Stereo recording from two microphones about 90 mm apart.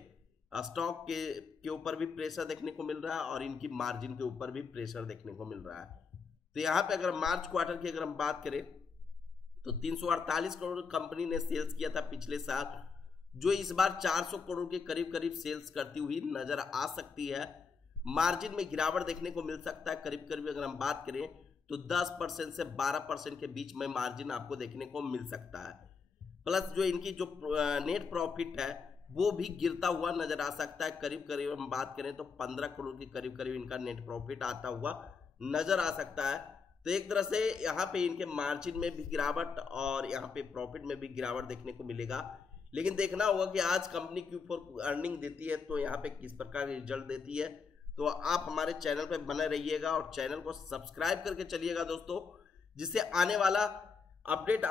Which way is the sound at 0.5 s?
5° right (ahead or behind).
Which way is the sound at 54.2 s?
15° right (ahead or behind).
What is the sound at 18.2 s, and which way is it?
A man's voice, 5° right (ahead or behind).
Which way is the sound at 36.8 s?
5° right (ahead or behind).